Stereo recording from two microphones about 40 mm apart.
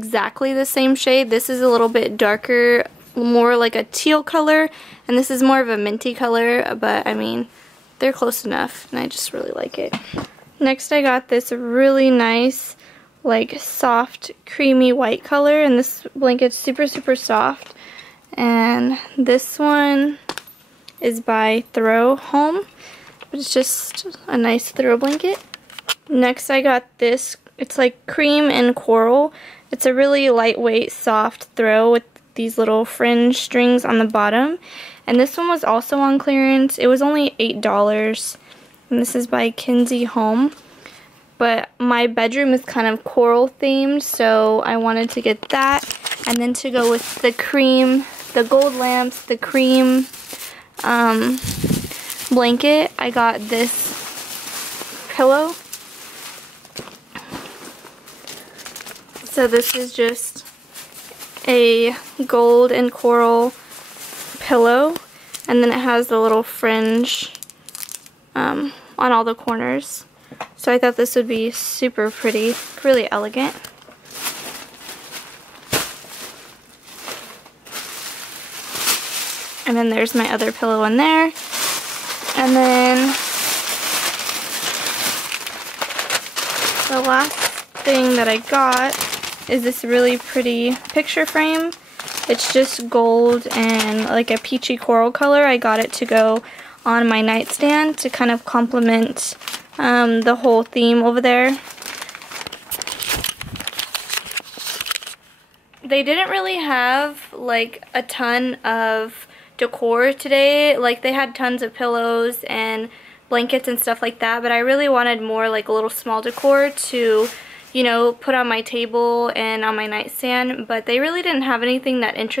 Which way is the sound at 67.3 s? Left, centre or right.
Centre.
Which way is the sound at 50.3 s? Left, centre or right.
Centre.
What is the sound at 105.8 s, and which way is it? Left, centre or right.
Speech, centre.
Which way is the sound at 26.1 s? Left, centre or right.
Centre.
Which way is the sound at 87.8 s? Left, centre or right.
Centre.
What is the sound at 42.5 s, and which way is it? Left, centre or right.
Speech, centre.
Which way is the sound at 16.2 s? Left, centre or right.
Right.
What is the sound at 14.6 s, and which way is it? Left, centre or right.
Speech, centre.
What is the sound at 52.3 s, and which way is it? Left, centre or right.
Speech, right.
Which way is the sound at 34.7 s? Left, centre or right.
Centre.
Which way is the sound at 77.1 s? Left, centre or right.
Right.